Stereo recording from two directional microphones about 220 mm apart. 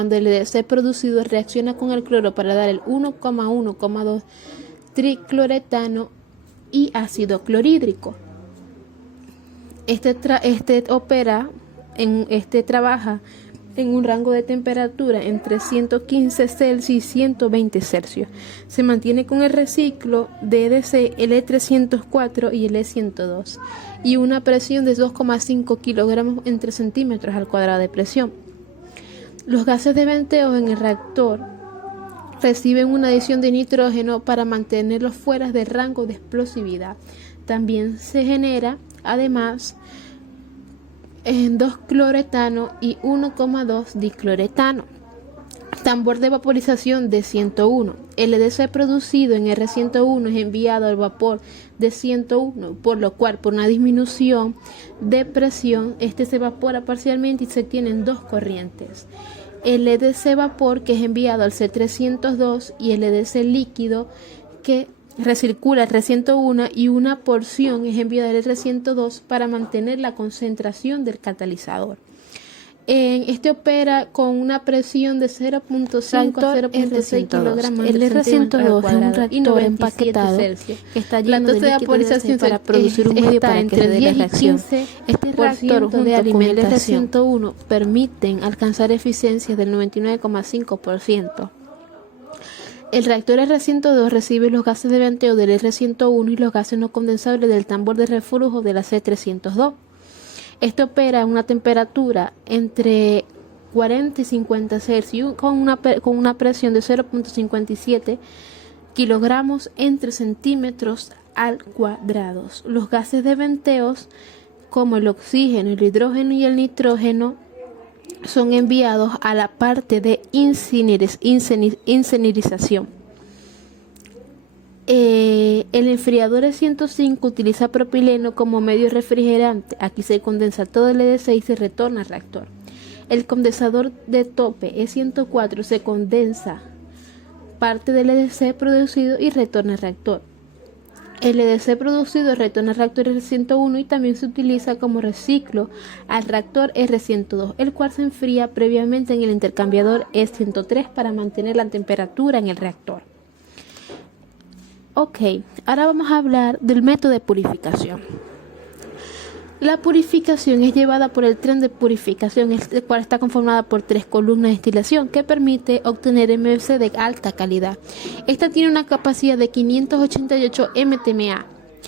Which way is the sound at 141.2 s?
50° right (ahead or behind).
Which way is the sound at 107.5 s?
50° right (ahead or behind).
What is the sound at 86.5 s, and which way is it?
A woman's voice, 60° right (ahead or behind).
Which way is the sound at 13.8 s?
30° right (ahead or behind).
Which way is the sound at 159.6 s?
55° right (ahead or behind).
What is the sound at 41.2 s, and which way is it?
A woman's voice, 50° right (ahead or behind).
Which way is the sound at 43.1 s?
45° right (ahead or behind).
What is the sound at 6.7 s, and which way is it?
A woman's voice, 50° right (ahead or behind).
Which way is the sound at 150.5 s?
45° right (ahead or behind).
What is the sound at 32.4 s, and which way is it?
A woman's voice, 45° right (ahead or behind).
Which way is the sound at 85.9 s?
45° right (ahead or behind).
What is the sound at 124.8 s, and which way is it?
A woman's voice, 55° right (ahead or behind).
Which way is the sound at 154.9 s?
50° right (ahead or behind).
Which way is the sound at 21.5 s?
50° right (ahead or behind).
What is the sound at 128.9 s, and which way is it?
Speech, 50° right (ahead or behind).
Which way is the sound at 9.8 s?
45° right (ahead or behind).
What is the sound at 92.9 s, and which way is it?
Speech, 50° right (ahead or behind).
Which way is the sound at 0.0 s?
35° right (ahead or behind).